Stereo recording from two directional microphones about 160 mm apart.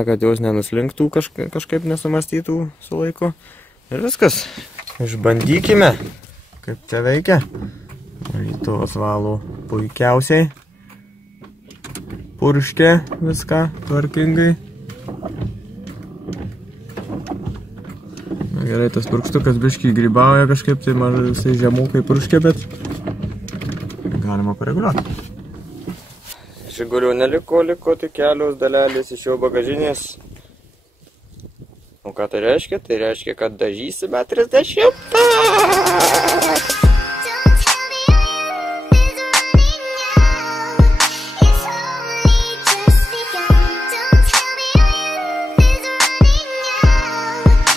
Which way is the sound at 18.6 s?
20° left (ahead or behind).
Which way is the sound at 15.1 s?
30° right (ahead or behind).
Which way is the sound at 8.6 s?
15° left (ahead or behind).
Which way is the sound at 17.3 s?
35° right (ahead or behind).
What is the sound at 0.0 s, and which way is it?
Speech, 10° left (ahead or behind).